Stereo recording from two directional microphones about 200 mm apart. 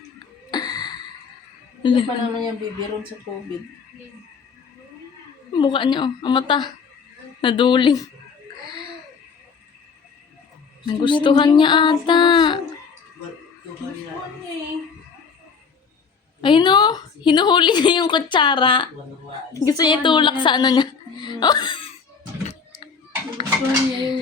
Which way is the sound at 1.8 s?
25° left (ahead or behind).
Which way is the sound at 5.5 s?
25° left (ahead or behind).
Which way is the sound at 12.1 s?
25° left (ahead or behind).